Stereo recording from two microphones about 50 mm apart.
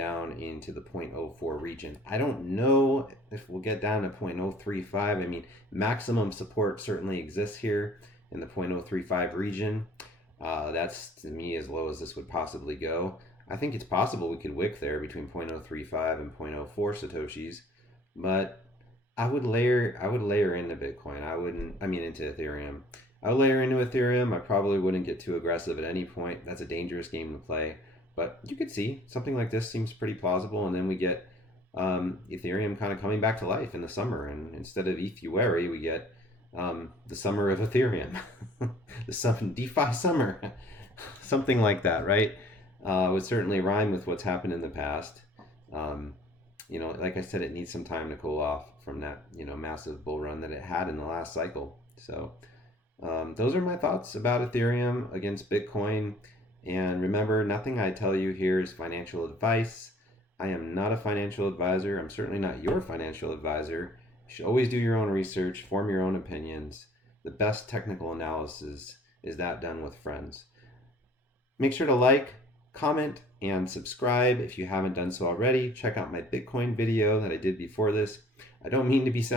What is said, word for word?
down into the zero point zero four region. I don't know if we'll get down to zero point zero three five. I mean, maximum support certainly exists here in the zero point zero three five region. Uh, that's, to me, as low as this would possibly go. I think it's possible we could wick there between zero point zero three five and zero point zero four Satoshis, but I would layer I would layer into Bitcoin. I wouldn't, I mean, into Ethereum. I would layer into Ethereum. I probably wouldn't get too aggressive at any point. That's a dangerous game to play. But you could see something like this seems pretty plausible, and then we get um, Ethereum kind of coming back to life in the summer, and instead of Ethuary, we get um, the summer of Ethereum, the some DeFi summer, something like that, right? Uh, would certainly rhyme with what's happened in the past. Um, you know, like I said, it needs some time to cool off from that, you know, massive bull run that it had in the last cycle. So um, those are my thoughts about Ethereum against Bitcoin. And remember, nothing I tell you here is financial advice. I am not a financial advisor. I'm certainly not your financial advisor. You should always do your own research, form your own opinions. The best technical analysis is that done with friends. Make sure to like, comment, and subscribe if you haven't done so already. Check out my Bitcoin video that I did before this. I don't mean to be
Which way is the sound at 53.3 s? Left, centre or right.
Left.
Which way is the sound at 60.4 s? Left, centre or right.
Left.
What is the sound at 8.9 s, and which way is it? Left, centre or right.
Speech, left.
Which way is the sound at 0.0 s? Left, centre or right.
Left.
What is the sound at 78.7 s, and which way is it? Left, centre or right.
Speech, left.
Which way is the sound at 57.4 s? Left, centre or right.
Left.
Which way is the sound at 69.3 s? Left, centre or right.
Left.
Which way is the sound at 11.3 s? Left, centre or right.
Left.